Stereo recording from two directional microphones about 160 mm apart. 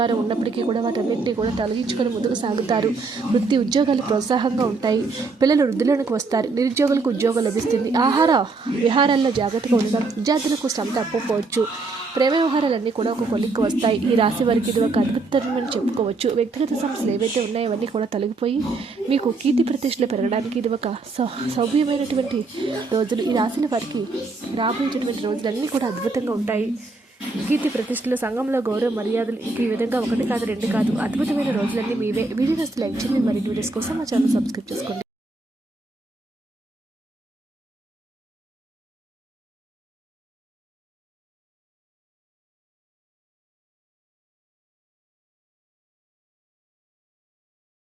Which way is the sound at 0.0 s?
30° right (ahead or behind).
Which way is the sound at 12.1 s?
25° right (ahead or behind).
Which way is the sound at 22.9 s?
25° right (ahead or behind).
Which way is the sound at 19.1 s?
35° right (ahead or behind).